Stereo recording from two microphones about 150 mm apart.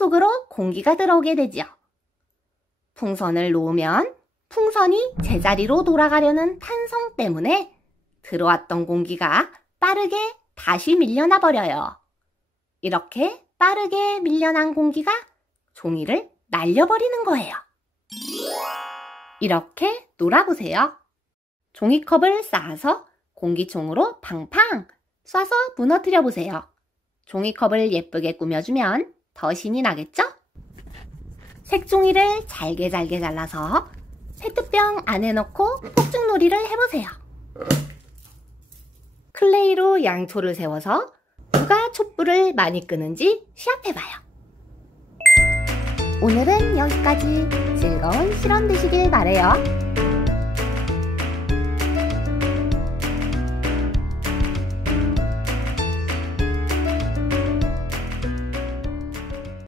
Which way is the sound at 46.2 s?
25° left (ahead or behind).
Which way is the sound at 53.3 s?
Centre (ahead or behind).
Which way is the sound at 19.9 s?
10° left (ahead or behind).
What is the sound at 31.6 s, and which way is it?
Speech, 10° left (ahead or behind).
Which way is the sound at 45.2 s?
Centre (ahead or behind).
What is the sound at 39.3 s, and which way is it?
Speech, 10° left (ahead or behind).